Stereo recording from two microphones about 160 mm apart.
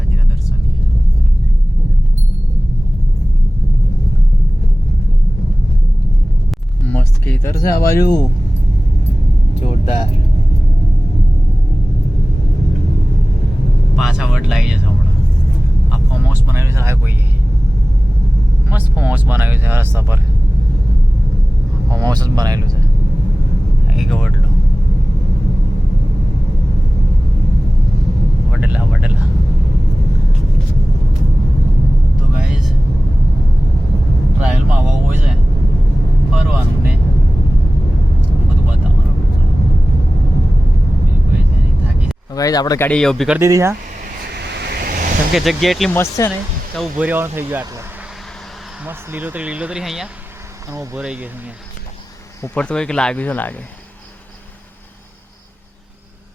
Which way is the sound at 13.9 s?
5° right (ahead or behind).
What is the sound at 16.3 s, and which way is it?
Vehicle, 15° right (ahead or behind).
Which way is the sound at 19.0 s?
10° right (ahead or behind).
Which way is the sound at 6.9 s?
10° left (ahead or behind).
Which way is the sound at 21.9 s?
25° right (ahead or behind).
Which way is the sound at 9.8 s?
35° left (ahead or behind).